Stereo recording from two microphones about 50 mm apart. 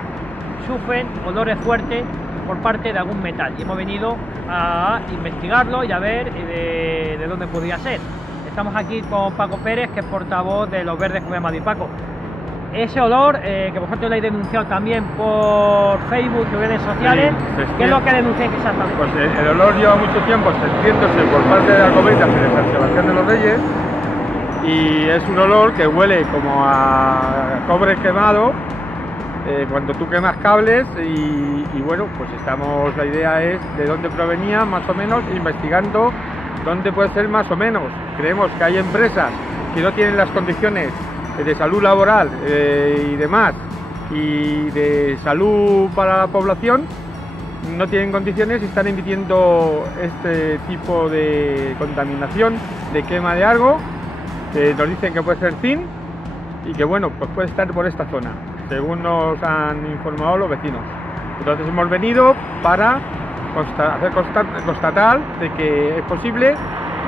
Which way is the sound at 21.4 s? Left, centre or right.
Left.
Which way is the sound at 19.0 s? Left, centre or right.
Left.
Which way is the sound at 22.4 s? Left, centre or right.
Left.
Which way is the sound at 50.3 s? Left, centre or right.
Centre.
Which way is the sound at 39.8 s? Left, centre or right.
Left.